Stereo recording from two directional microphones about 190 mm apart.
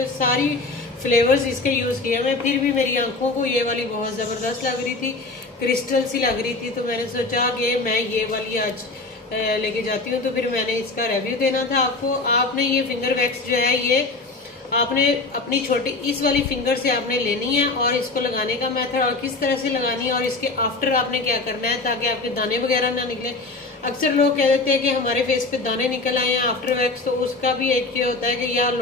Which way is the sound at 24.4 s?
50° left (ahead or behind).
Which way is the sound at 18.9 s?
50° left (ahead or behind).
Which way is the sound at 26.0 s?
50° left (ahead or behind).